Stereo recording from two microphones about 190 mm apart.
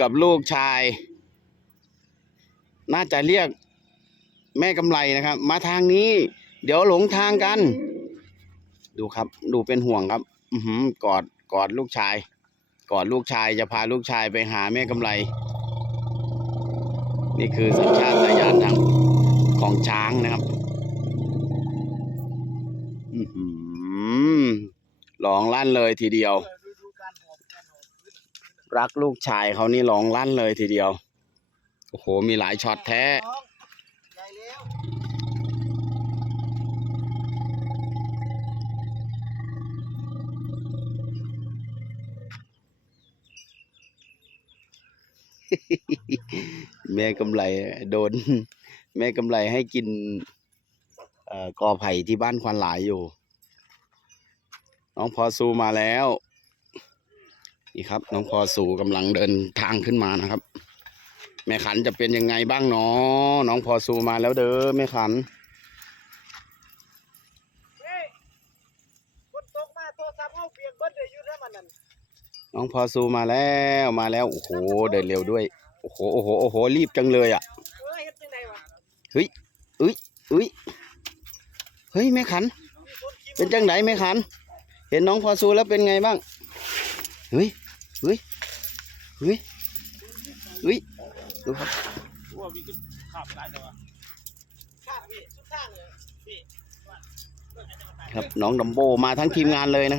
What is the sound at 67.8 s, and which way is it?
Dog, 65° left (ahead or behind).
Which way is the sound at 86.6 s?
40° right (ahead or behind).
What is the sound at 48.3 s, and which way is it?
Speech, 45° left (ahead or behind).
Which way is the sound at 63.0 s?
25° left (ahead or behind).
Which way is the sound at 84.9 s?
20° left (ahead or behind).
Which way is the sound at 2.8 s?
25° left (ahead or behind).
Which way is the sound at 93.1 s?
10° right (ahead or behind).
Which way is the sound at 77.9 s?
50° left (ahead or behind).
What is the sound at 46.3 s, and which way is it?
Speech, 35° left (ahead or behind).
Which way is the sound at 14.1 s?
10° left (ahead or behind).